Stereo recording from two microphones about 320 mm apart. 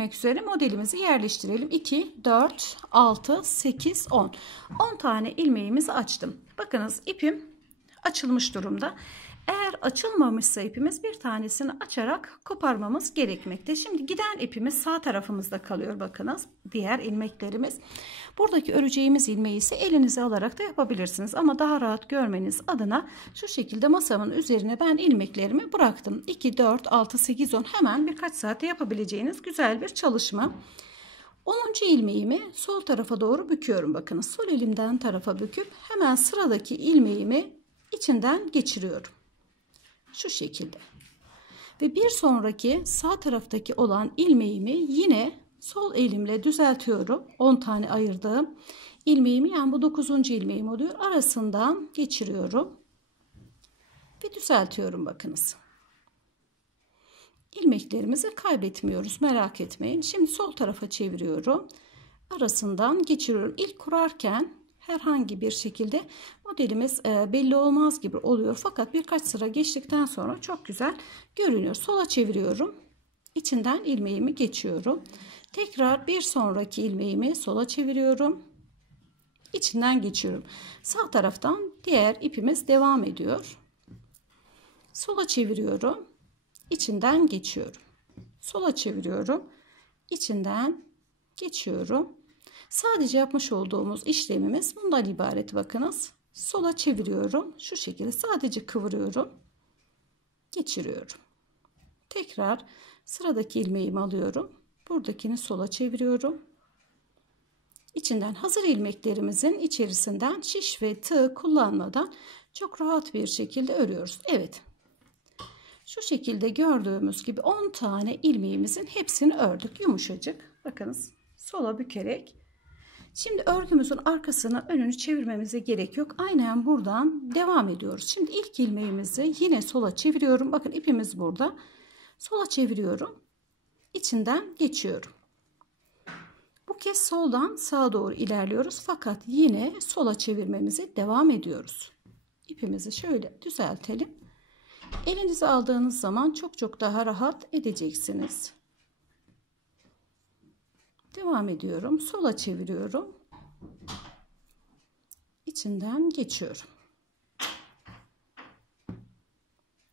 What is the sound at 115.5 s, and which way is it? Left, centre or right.
Speech, centre.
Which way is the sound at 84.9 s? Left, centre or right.
Centre.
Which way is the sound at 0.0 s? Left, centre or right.
Centre.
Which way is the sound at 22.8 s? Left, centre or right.
Centre.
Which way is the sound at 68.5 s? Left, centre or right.
Centre.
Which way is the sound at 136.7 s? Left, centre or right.
Centre.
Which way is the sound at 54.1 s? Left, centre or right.
Centre.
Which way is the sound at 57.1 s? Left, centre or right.
Centre.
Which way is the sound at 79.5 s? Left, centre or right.
Centre.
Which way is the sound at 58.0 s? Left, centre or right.
Centre.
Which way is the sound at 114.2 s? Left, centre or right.
Centre.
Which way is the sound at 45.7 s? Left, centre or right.
Centre.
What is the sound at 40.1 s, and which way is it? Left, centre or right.
A woman's voice, centre.